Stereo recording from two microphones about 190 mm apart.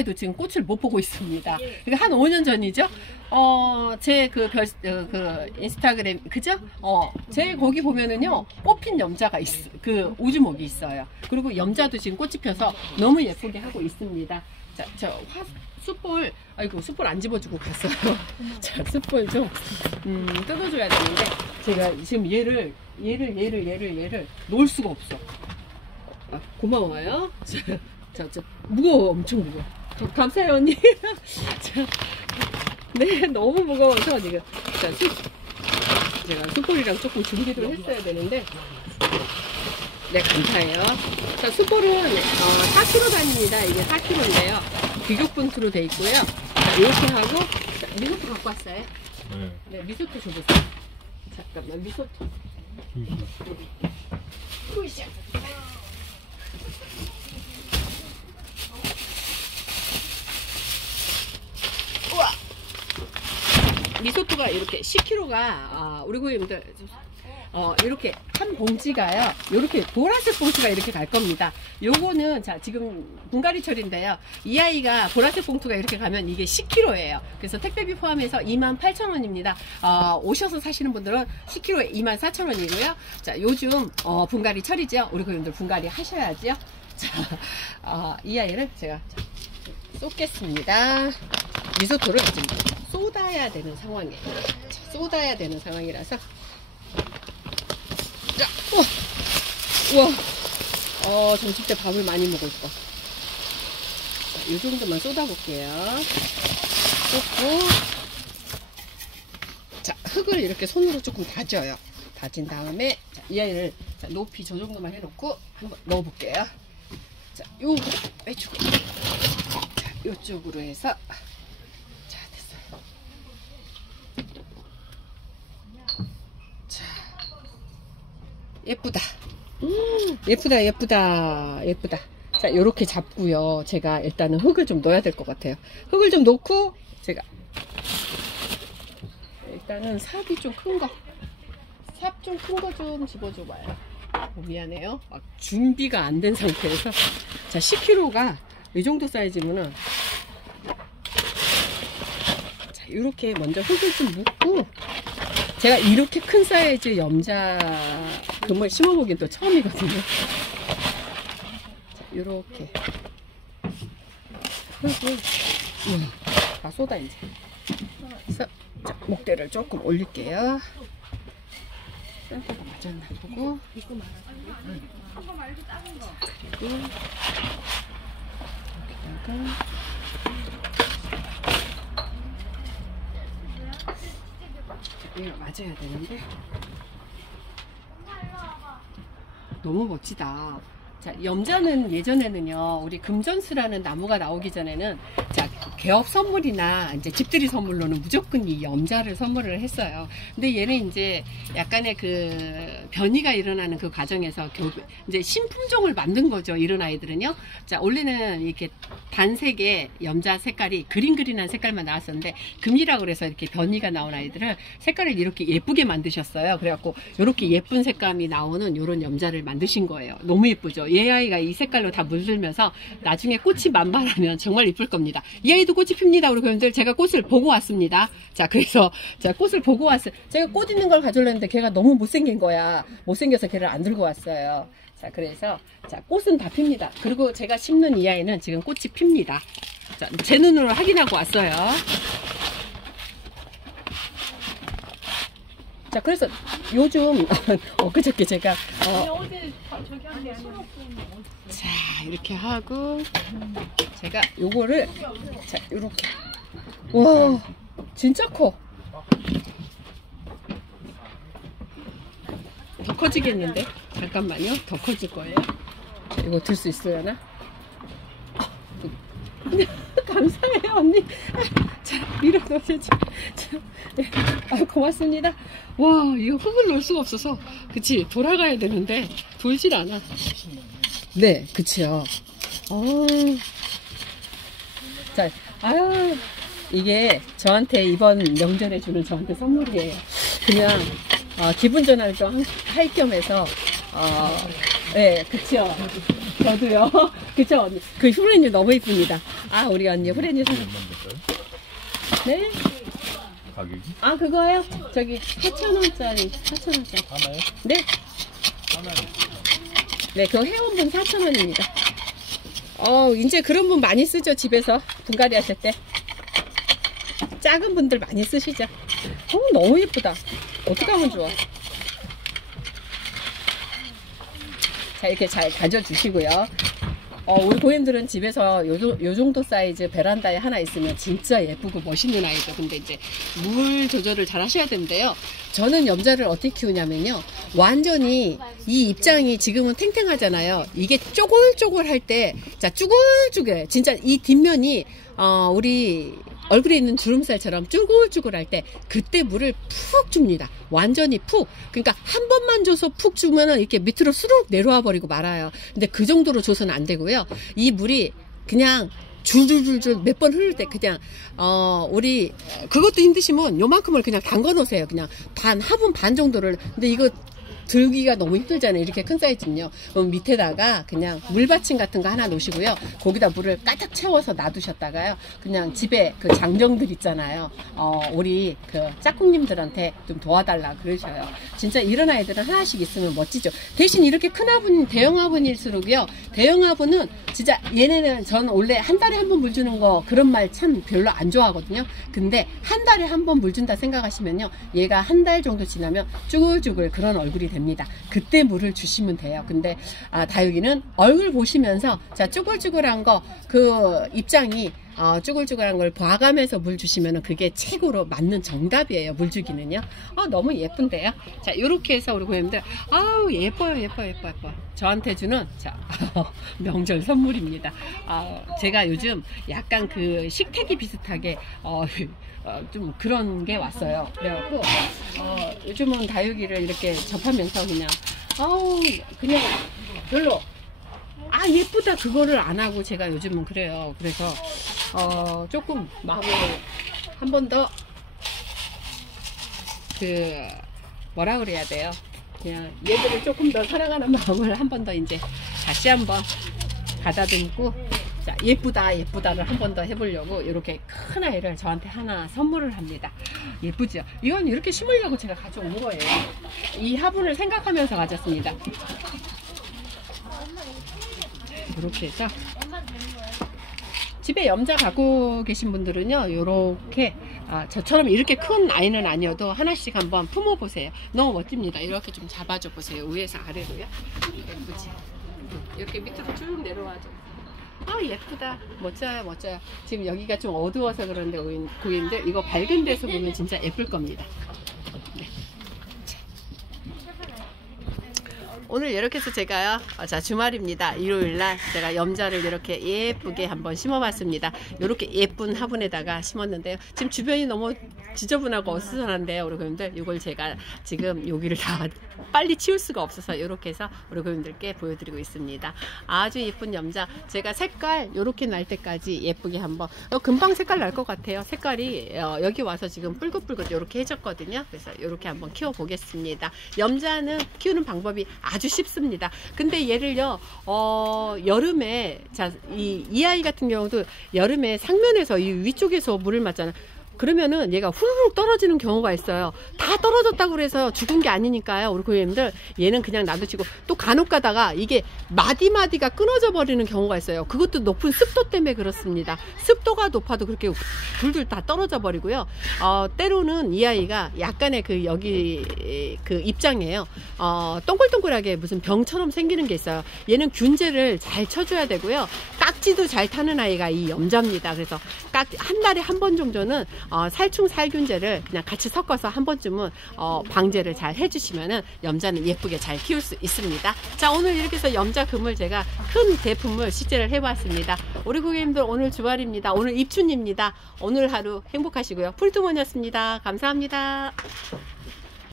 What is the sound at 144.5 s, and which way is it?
Speech, 55° left (ahead or behind).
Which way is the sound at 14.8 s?
55° left (ahead or behind).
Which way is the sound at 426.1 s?
65° left (ahead or behind).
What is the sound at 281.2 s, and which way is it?
A woman's voice, 50° left (ahead or behind).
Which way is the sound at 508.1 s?
30° right (ahead or behind).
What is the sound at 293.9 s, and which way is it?
Speech, 55° left (ahead or behind).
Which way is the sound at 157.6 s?
45° left (ahead or behind).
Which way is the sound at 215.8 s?
55° left (ahead or behind).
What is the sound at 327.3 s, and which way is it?
Speech, 65° left (ahead or behind).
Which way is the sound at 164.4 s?
40° left (ahead or behind).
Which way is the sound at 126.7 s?
50° left (ahead or behind).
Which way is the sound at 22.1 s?
60° left (ahead or behind).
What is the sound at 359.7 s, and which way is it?
Speech, 65° left (ahead or behind).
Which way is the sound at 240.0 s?
55° left (ahead or behind).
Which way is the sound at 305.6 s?
40° left (ahead or behind).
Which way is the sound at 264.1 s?
50° left (ahead or behind).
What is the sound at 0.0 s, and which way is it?
Speech, 60° left (ahead or behind).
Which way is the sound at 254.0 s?
60° left (ahead or behind).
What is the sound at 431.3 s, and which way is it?
Speech, 70° left (ahead or behind).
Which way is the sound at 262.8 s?
55° left (ahead or behind).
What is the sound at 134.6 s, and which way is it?
Speech, 55° left (ahead or behind).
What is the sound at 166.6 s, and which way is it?
Speech, 65° left (ahead or behind).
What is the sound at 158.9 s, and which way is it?
Speech, 65° left (ahead or behind).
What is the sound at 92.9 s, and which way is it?
Speech, 60° left (ahead or behind).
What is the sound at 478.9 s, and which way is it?
Speech, 40° left (ahead or behind).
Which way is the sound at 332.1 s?
45° left (ahead or behind).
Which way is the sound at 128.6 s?
50° left (ahead or behind).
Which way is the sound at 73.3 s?
60° left (ahead or behind).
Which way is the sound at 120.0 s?
55° left (ahead or behind).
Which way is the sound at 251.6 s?
45° left (ahead or behind).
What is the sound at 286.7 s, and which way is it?
Speech, 70° left (ahead or behind).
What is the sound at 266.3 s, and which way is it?
Speech, 70° left (ahead or behind).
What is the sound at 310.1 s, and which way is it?
Speech, 60° left (ahead or behind).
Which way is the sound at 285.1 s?
60° left (ahead or behind).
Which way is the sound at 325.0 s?
65° left (ahead or behind).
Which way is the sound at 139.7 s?
60° left (ahead or behind).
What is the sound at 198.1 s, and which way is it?
Speech, 55° left (ahead or behind).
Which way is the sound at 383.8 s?
65° left (ahead or behind).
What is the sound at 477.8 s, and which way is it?
Speech, 10° left (ahead or behind).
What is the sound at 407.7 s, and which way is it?
A woman's voice, 70° left (ahead or behind).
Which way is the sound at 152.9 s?
70° left (ahead or behind).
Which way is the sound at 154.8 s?
5° right (ahead or behind).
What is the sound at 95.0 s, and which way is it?
Speech, 50° left (ahead or behind).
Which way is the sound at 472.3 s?
25° left (ahead or behind).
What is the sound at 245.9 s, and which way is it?
Speech, 50° left (ahead or behind).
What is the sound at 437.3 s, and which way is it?
Speech, 65° left (ahead or behind).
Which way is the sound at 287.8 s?
70° left (ahead or behind).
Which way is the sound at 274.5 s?
55° left (ahead or behind).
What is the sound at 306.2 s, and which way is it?
Speech, 60° left (ahead or behind).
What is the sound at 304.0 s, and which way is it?
Speech, 55° left (ahead or behind).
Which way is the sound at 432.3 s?
70° left (ahead or behind).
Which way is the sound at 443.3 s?
50° left (ahead or behind).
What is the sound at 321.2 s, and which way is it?
Speech, 70° left (ahead or behind).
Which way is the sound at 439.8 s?
45° left (ahead or behind).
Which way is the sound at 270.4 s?
65° left (ahead or behind).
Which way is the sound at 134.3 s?
40° left (ahead or behind).